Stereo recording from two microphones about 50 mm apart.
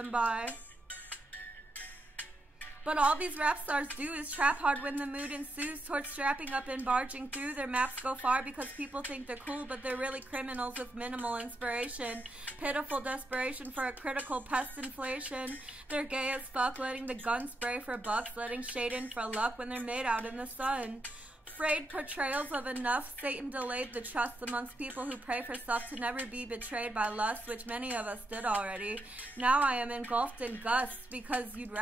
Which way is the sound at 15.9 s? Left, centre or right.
Right.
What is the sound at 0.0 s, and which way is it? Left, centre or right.
Speech, right.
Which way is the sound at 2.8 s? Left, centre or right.
Right.